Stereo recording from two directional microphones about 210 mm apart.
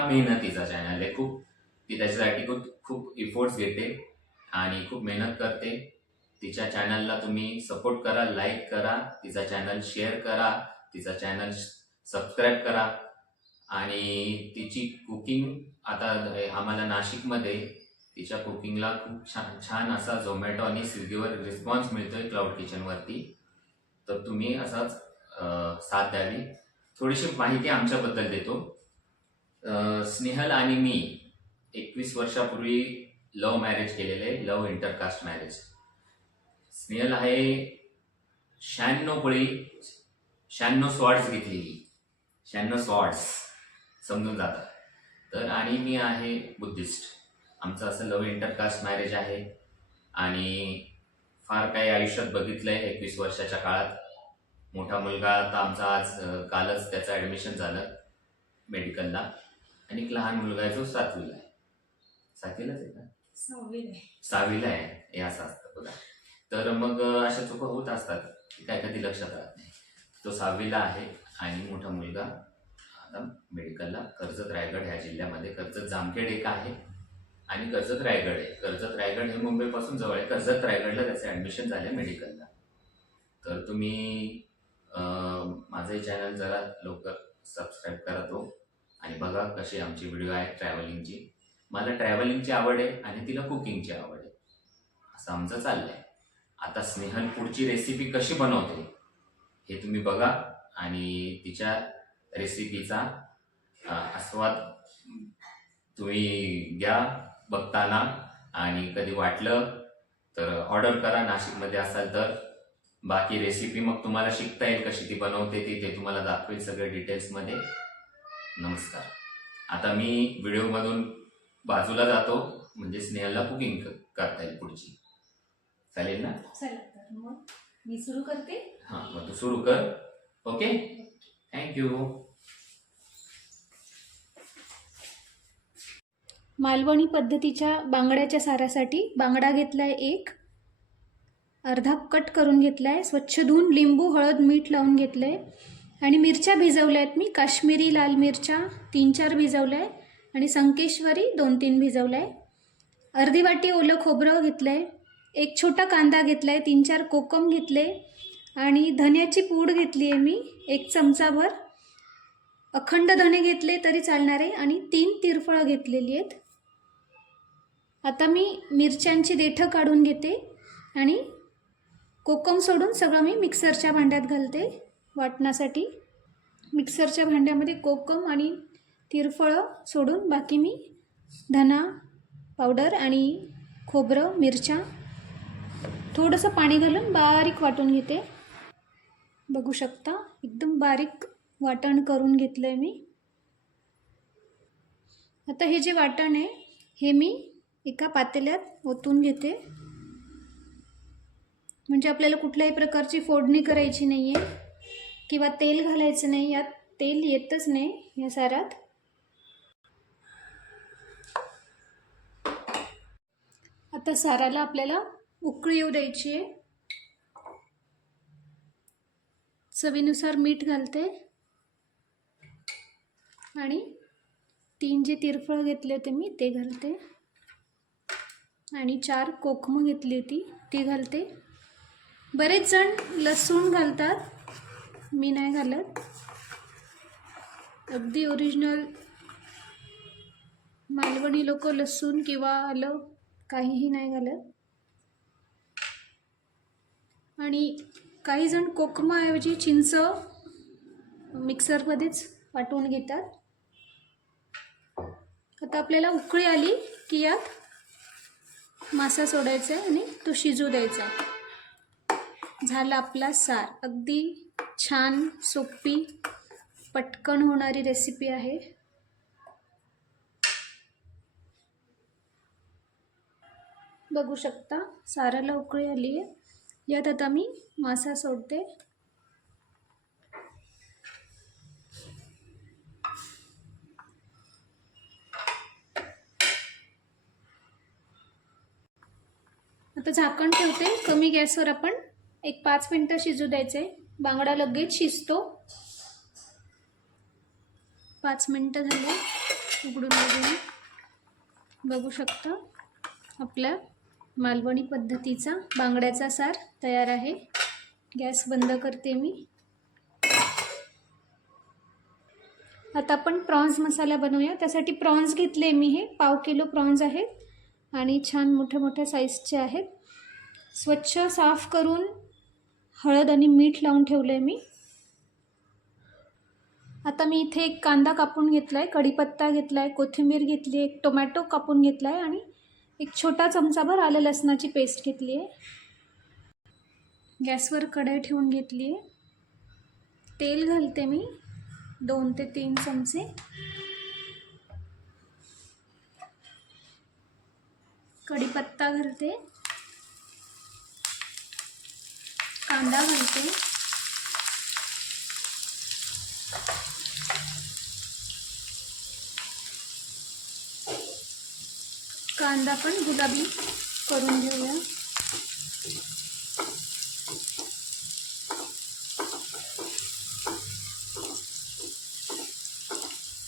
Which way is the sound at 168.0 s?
45° right (ahead or behind).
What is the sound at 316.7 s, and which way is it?
Speech, 40° right (ahead or behind).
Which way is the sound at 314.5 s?
35° right (ahead or behind).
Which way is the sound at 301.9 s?
50° right (ahead or behind).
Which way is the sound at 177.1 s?
40° right (ahead or behind).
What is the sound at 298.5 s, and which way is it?
A woman's voice, 50° right (ahead or behind).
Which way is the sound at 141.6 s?
55° right (ahead or behind).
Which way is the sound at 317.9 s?
25° right (ahead or behind).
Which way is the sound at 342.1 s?
50° right (ahead or behind).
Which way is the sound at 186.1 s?
35° right (ahead or behind).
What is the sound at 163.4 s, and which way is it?
A woman's voice, 55° right (ahead or behind).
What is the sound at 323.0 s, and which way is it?
A woman's voice, 30° right (ahead or behind).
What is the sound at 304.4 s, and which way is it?
A woman's voice, 55° right (ahead or behind).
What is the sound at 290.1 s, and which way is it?
A woman's voice, 50° right (ahead or behind).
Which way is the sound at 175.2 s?
40° right (ahead or behind).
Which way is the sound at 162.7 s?
55° right (ahead or behind).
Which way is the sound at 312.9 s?
15° right (ahead or behind).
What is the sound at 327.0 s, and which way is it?
A woman's voice, 20° right (ahead or behind).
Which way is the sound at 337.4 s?
50° right (ahead or behind).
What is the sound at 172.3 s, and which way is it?
A woman's voice, 55° right (ahead or behind).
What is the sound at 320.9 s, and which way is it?
Speech, 40° right (ahead or behind).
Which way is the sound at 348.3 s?
55° right (ahead or behind).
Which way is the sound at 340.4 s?
50° right (ahead or behind).